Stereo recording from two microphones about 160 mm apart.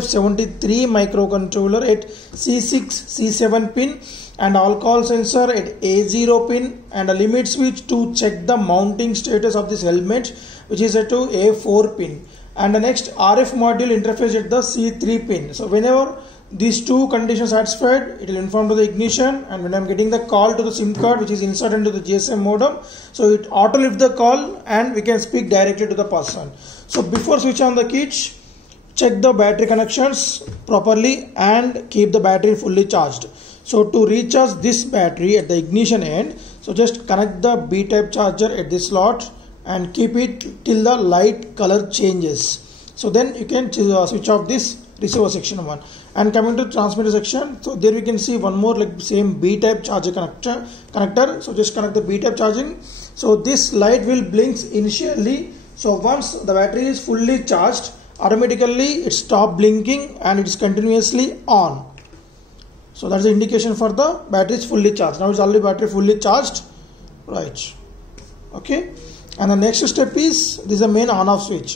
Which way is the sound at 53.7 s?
40° left (ahead or behind).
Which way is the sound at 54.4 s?
60° left (ahead or behind).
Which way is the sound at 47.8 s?
30° left (ahead or behind).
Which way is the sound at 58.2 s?
45° left (ahead or behind).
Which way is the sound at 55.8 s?
70° left (ahead or behind).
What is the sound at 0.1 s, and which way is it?
A woman's voice, 35° left (ahead or behind).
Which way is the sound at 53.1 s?
20° left (ahead or behind).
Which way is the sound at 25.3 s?
40° left (ahead or behind).